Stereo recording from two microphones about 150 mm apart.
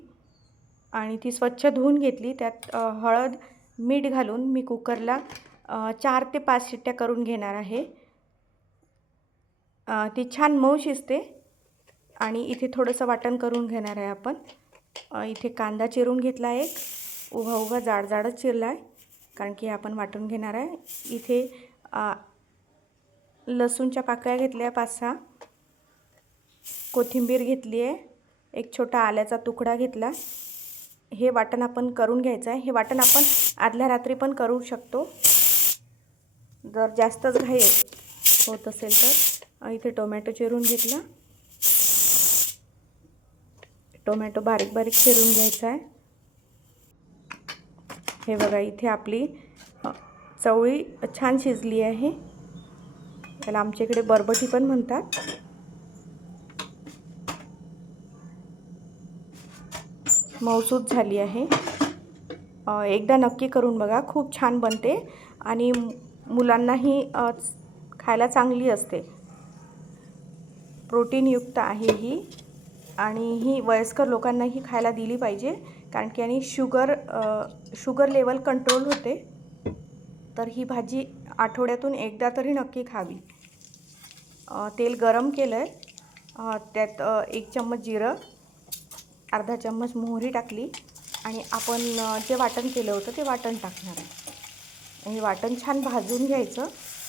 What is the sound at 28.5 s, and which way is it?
A woman's voice, 5° right (ahead or behind).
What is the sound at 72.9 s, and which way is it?
A woman's voice, 5° left (ahead or behind).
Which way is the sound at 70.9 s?
Centre (ahead or behind).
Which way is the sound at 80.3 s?
10° left (ahead or behind).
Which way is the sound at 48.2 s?
5° right (ahead or behind).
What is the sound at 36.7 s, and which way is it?
A woman's voice, 30° right (ahead or behind).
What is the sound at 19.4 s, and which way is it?
A woman's voice, 10° right (ahead or behind).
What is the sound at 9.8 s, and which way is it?
A woman's voice, centre (ahead or behind).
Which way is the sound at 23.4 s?
5° right (ahead or behind).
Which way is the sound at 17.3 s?
25° right (ahead or behind).